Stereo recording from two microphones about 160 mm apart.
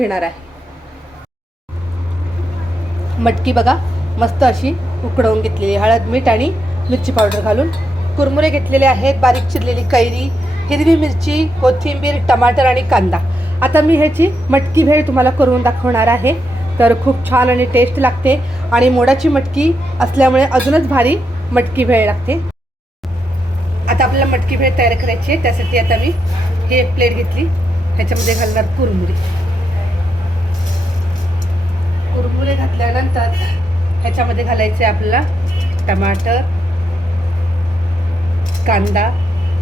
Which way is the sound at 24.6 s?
65° right (ahead or behind).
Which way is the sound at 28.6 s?
65° right (ahead or behind).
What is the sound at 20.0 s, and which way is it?
A woman's voice, 5° right (ahead or behind).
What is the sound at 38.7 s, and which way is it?
A woman's voice, 55° right (ahead or behind).